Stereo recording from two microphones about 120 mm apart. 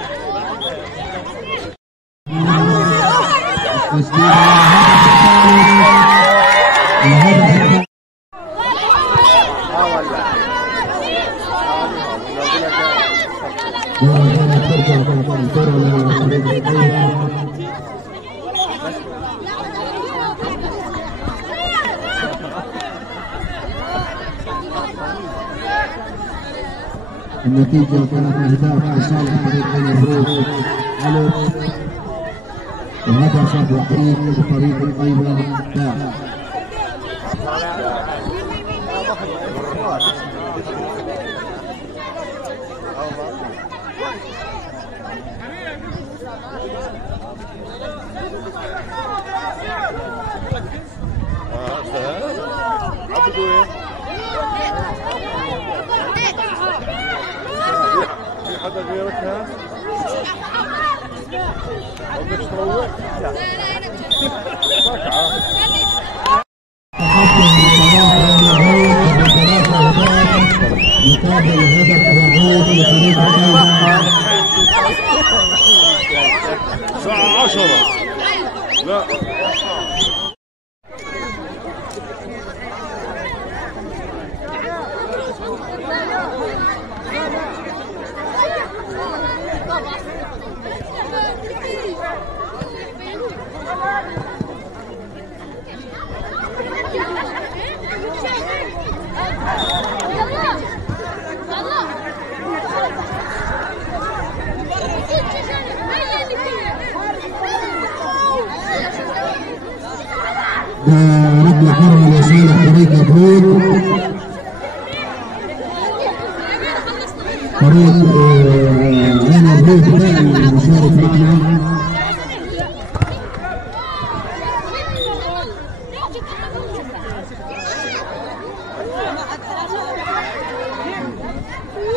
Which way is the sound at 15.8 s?
40° right (ahead or behind).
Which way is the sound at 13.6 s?
65° right (ahead or behind).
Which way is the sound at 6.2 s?
35° right (ahead or behind).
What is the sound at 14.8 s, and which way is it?
Speech, 65° right (ahead or behind).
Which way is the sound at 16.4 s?
65° right (ahead or behind).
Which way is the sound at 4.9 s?
60° right (ahead or behind).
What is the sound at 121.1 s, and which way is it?
Chatter, 85° right.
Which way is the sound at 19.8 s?
55° right (ahead or behind).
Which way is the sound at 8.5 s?
60° right (ahead or behind).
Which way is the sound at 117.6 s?
30° right (ahead or behind).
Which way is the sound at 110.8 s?
30° right (ahead or behind).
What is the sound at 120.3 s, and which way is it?
Speech, 50° right (ahead or behind).